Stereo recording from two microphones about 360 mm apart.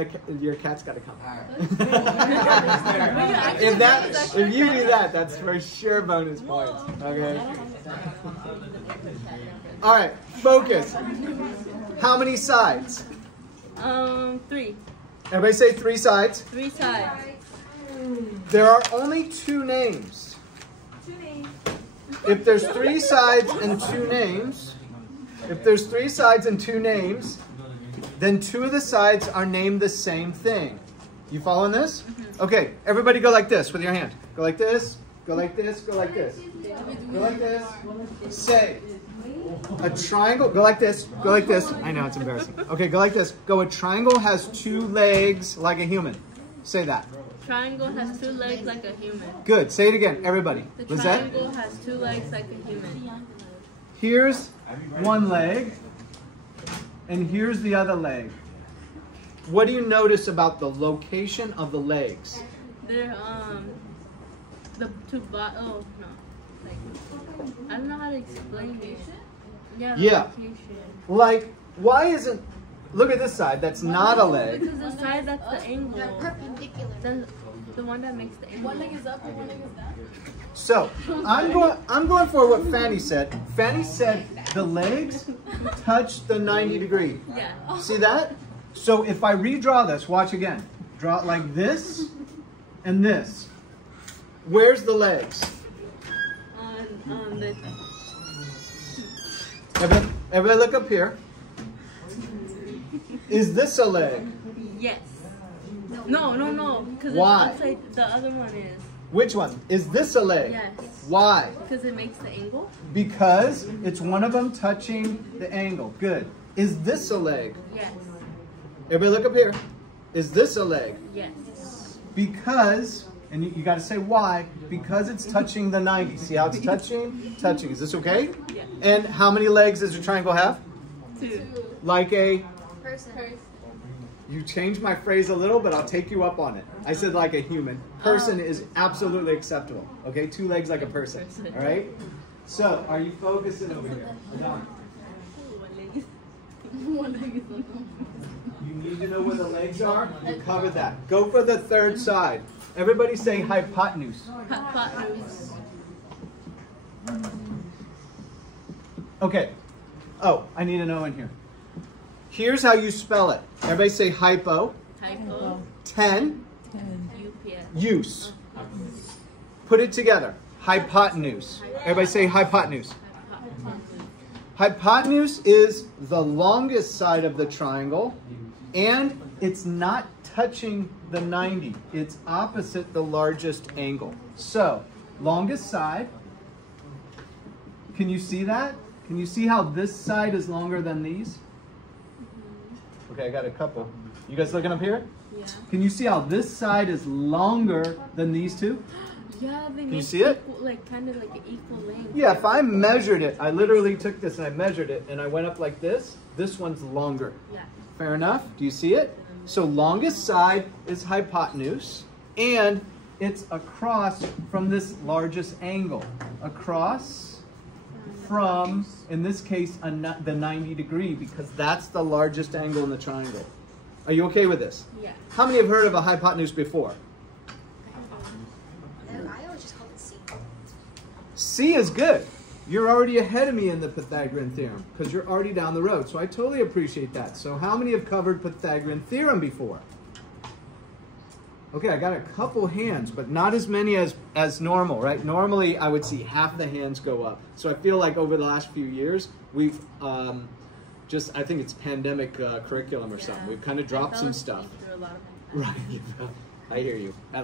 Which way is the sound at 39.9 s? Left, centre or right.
Left.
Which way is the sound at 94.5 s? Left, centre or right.
Centre.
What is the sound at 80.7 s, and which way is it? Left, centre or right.
A man's voice, centre.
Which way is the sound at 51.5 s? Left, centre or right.
Right.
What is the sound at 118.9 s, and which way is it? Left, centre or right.
A man's voice, centre.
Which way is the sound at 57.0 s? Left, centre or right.
Centre.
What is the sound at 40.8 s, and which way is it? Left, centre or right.
A man's voice, centre.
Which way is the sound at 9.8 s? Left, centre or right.
Centre.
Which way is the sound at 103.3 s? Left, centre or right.
Centre.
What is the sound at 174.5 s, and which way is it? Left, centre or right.
Speech, centre.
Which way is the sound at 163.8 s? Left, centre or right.
Centre.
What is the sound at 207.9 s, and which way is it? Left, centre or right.
Speech, centre.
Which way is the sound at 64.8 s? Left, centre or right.
Right.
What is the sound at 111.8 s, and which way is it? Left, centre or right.
A woman's voice, right.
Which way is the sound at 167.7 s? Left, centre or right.
Centre.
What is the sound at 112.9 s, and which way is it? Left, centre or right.
Speech, centre.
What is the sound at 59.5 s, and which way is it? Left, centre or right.
Speech, centre.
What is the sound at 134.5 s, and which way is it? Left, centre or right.
Speech, left.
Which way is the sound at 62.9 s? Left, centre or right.
Right.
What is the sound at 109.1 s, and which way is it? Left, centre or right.
Speech, centre.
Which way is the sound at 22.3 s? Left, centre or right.
Centre.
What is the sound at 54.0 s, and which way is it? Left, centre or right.
Speech, centre.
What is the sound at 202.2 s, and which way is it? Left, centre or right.
Speech, centre.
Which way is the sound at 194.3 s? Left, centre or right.
Centre.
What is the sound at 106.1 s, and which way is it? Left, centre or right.
A woman's voice, right.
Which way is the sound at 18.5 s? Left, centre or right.
Centre.